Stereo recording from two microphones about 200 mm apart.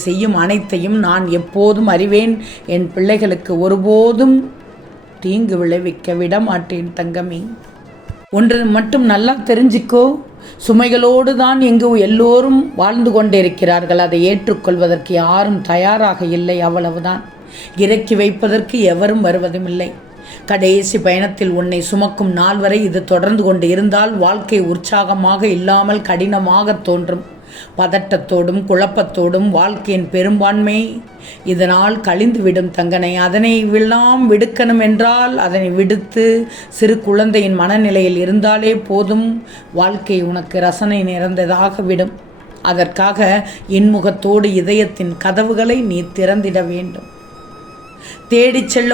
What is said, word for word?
செய்யும் அனைத்தையும் நான் எப்போதும் அறிவேன். என் பிள்ளைகளுக்கு ஒருபோதும் தீங்கு விளைவிக்க விட மாட்டேன் தங்கமே. ஒன்று மட்டும் நல்லா தெரிஞ்சுக்கோ, சுமைகளோடு தான் எங்கு எல்லோரும் வாழ்ந்து கொண்டிருக்கிறார்கள். அதை ஏற்றுக்கொள்வதற்கு யாரும் தயாராக இல்லை, அவ்வளவுதான். இறக்கி வைப்பதற்கு எவரும் வருவதும் இல்லை. கடைசி பயணத்தில் உன்னை சுமக்கும் நாள் வரை இது தொடர்ந்து கொண்டு இருந்தால் வாழ்க்கை உற்சாகமாக இல்லாமல் கடினமாக தோன்றும். பதட்டத்தோடும் குழப்பத்தோடும் வாழ்க்கையின் பெரும்பான்மை இதனால் கழிந்துவிடும் தங்கனை. அதனை எல்லாம் விடுக்கணும் என்றால் அதனை விடுத்து சிறு குழந்தையின் மனநிலையில் இருந்தாலே போதும். வாழ்க்கை உனக்கு ரசனை நிறைந்ததாக விடும். அதற்காக இன்முகத்தோடு இதயத்தின் கதவுகளை நீ திறந்திட வேண்டும். தேடிச் செல்ல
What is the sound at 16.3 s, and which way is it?
A woman's voice, 25° right (ahead or behind).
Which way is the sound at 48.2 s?
35° right (ahead or behind).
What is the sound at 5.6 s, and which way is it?
Speech, 25° right (ahead or behind).